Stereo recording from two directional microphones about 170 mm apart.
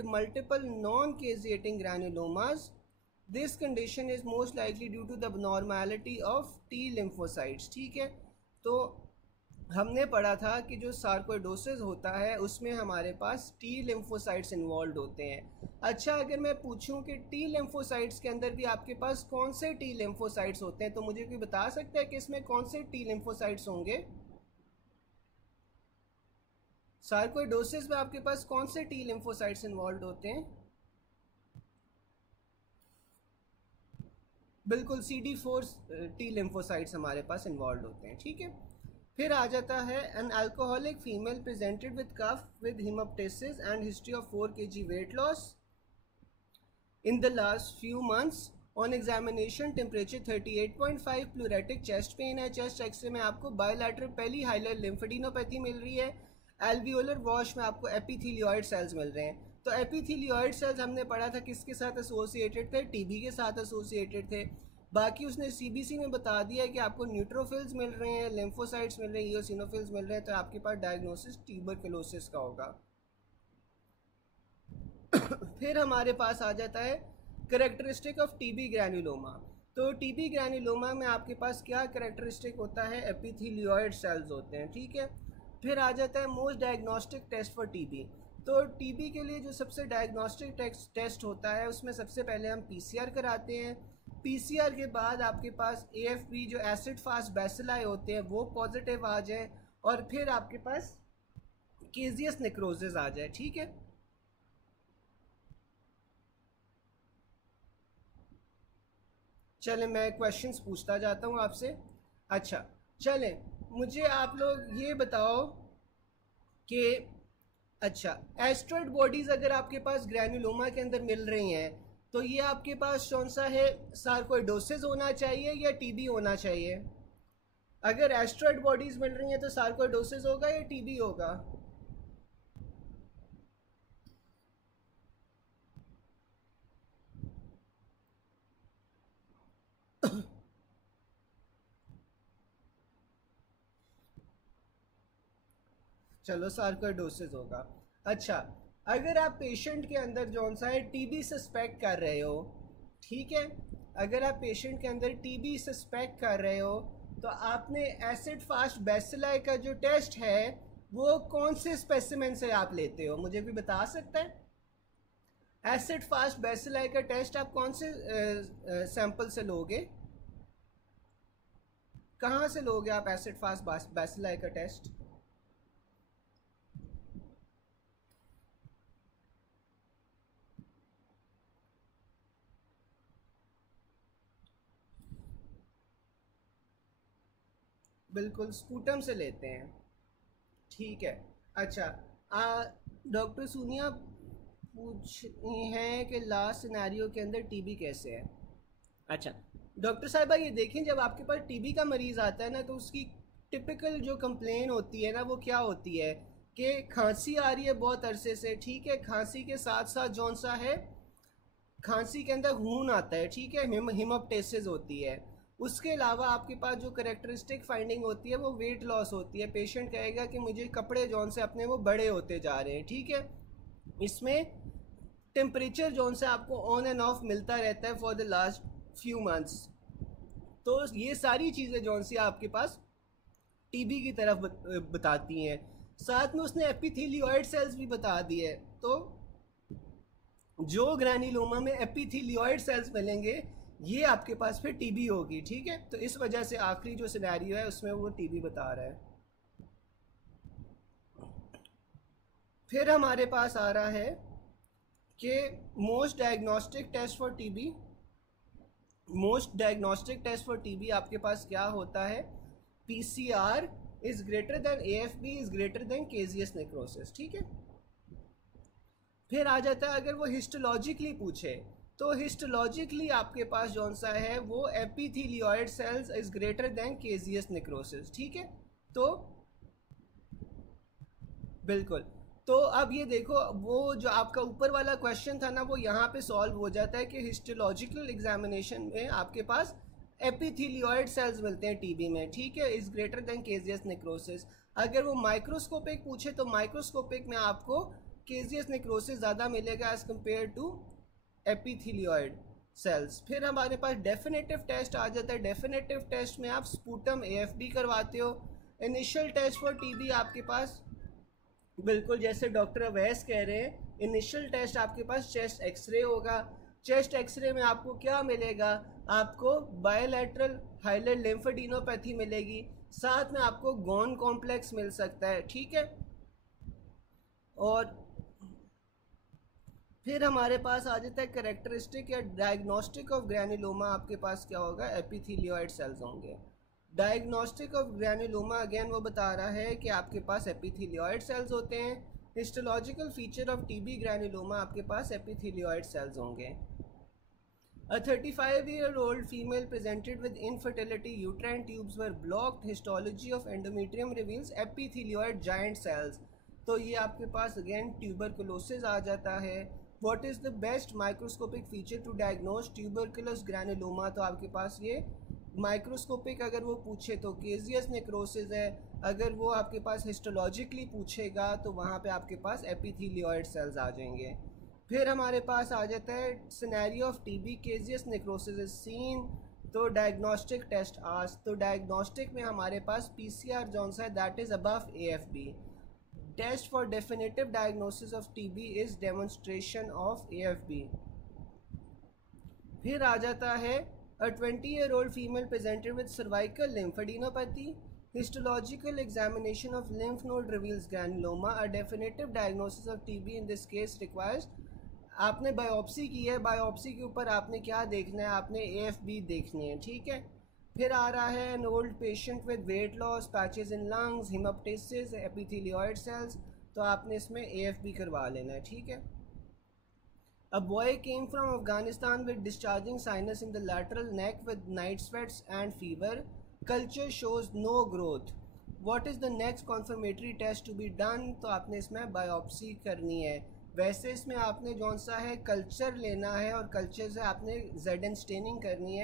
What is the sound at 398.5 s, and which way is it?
A woman's voice, 30° right (ahead or behind).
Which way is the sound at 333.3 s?
30° right (ahead or behind).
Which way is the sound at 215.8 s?
25° right (ahead or behind).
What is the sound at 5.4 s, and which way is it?
Speech, 45° right (ahead or behind).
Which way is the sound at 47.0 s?
25° right (ahead or behind).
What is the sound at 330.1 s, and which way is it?
Speech, 30° right (ahead or behind).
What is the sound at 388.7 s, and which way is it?
Speech, 30° right (ahead or behind).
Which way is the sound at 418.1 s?
35° right (ahead or behind).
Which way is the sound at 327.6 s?
30° right (ahead or behind).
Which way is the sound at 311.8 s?
30° right (ahead or behind).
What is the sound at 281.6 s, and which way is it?
Speech, 25° right (ahead or behind).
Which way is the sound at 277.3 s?
25° right (ahead or behind).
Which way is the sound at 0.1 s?
25° right (ahead or behind).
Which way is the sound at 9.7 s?
30° right (ahead or behind).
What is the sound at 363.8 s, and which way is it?
Speech, 40° right (ahead or behind).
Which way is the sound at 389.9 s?
40° right (ahead or behind).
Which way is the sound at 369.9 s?
30° right (ahead or behind).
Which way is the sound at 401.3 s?
40° right (ahead or behind).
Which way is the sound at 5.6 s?
30° right (ahead or behind).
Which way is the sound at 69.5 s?
25° right (ahead or behind).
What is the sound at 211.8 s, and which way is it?
Speech, 30° right (ahead or behind).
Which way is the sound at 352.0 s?
30° right (ahead or behind).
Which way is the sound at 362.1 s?
25° right (ahead or behind).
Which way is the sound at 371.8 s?
40° right (ahead or behind).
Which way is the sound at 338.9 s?
50° right (ahead or behind).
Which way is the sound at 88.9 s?
30° right (ahead or behind).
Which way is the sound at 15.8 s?
30° right (ahead or behind).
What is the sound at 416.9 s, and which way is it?
Speech, 25° right (ahead or behind).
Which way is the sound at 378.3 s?
30° right (ahead or behind).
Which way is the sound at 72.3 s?
40° right (ahead or behind).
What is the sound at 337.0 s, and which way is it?
Speech, 25° right (ahead or behind).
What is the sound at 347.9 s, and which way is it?
Speech, 30° right (ahead or behind).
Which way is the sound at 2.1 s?
35° right (ahead or behind).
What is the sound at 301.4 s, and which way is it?
A man's voice, 25° right (ahead or behind).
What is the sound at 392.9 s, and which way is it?
A woman's voice, 30° right (ahead or behind).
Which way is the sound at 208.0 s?
25° right (ahead or behind).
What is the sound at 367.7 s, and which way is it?
A man's voice, 25° right (ahead or behind).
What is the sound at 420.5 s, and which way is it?
Speech, 30° right (ahead or behind).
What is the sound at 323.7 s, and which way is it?
Speech, 30° right (ahead or behind).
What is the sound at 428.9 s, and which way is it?
Speech, 25° right (ahead or behind).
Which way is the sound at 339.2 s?
30° right (ahead or behind).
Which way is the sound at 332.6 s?
45° right (ahead or behind).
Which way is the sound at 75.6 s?
25° right (ahead or behind).